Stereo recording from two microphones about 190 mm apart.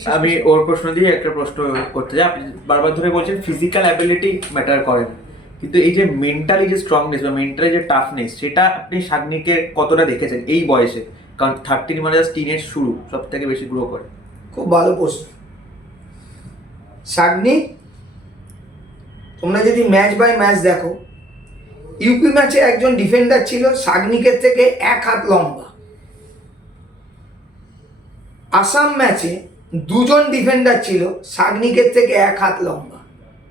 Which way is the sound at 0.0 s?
25° left (ahead or behind).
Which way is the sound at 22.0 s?
Centre (ahead or behind).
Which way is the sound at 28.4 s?
Centre (ahead or behind).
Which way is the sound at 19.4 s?
Centre (ahead or behind).